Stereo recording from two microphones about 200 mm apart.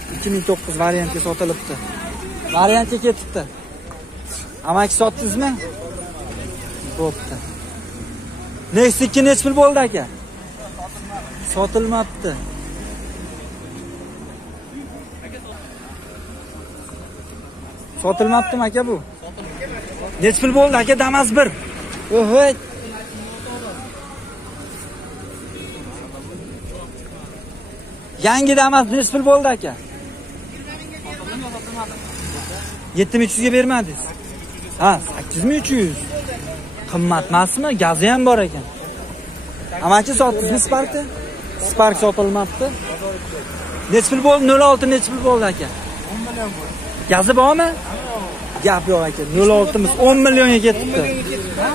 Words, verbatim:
ikki ming to'qqiz variantga sotilibdi. Variantga ketibdi. Amaki sotdingizmi? Bo'pti. Nexus ikki necha pul bo'ldi aka? Sotilmabdi. Sotilmabdimi aka bu? Necha pul bo'ldi aka? Damas bir. O'hoy. Yangi Damas necha pul bo'ldi aka? yetti ming uch yuz ga bermadingiz. Ha, sakkiz ming uch yuz. Qimmat emasmi? Gazi ham bor ekan. Amaki sotdingizmi Sparkni? Spark sotilmabdi. Necha pul bo'ldi? nol olti necha pul bo'ldi aka? o'n million bo'ldi. Gazi bormi? Gap yo'q aka. nol oltimiz o'n millionga ketibdi.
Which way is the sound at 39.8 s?
Centre (ahead or behind).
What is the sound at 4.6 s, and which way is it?
Speech, 5° right (ahead or behind).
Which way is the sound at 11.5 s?
20° right (ahead or behind).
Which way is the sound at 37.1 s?
5° left (ahead or behind).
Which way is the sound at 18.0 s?
10° left (ahead or behind).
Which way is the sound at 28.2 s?
Centre (ahead or behind).